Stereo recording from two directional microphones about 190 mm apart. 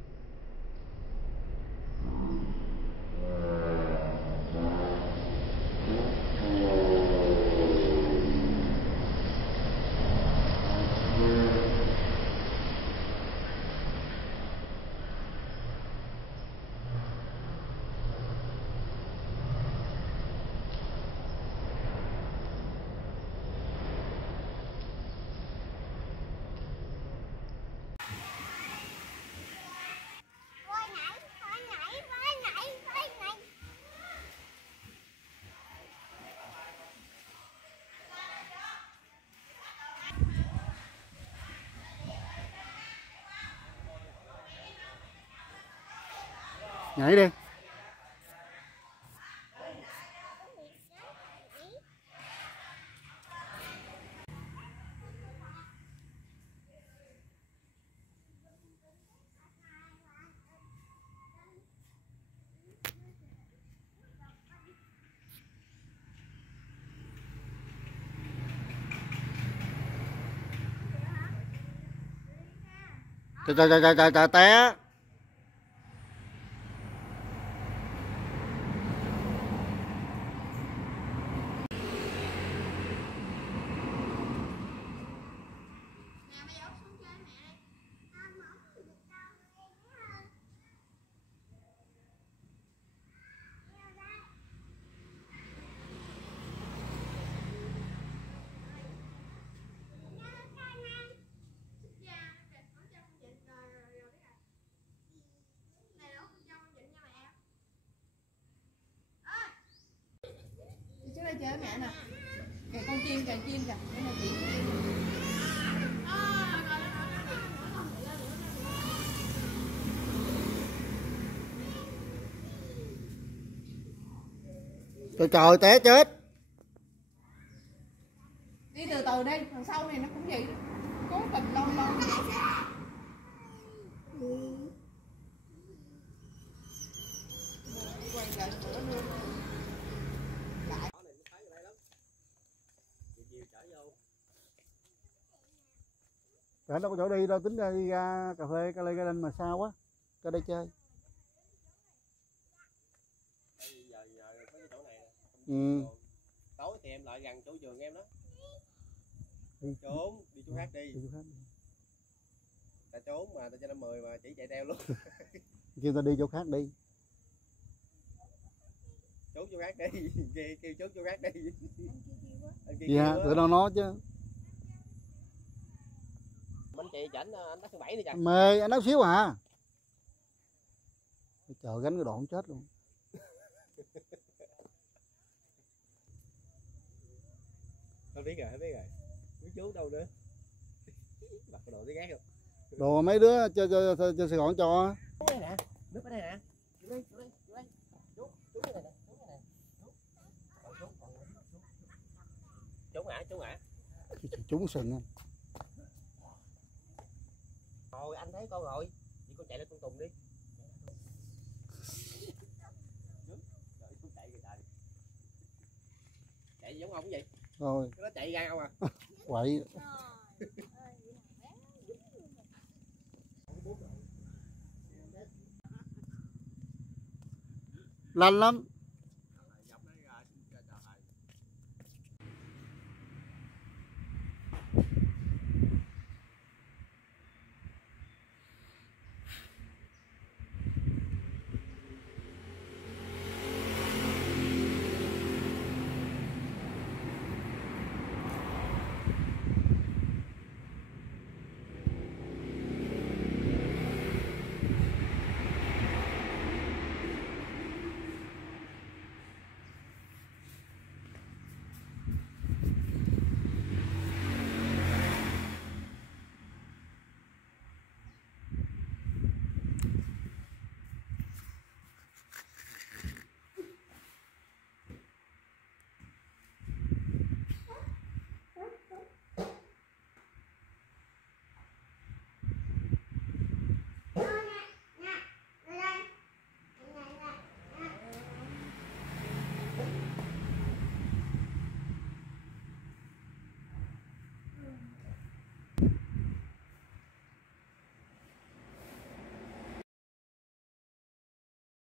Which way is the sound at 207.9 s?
5° left (ahead or behind).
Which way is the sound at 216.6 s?
40° right (ahead or behind).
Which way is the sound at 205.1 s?
25° left (ahead or behind).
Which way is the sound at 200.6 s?
20° right (ahead or behind).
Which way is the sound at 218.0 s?
40° right (ahead or behind).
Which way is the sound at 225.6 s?
5° right (ahead or behind).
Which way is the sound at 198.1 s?
25° right (ahead or behind).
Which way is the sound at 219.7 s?
65° right (ahead or behind).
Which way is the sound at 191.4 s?
55° left (ahead or behind).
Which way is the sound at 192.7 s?
Centre (ahead or behind).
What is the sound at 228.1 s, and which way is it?
Speech, centre (ahead or behind).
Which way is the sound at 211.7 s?
Centre (ahead or behind).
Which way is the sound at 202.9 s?
Centre (ahead or behind).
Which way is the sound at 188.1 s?
50° left (ahead or behind).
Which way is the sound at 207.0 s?
15° left (ahead or behind).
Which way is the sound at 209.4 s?
10° left (ahead or behind).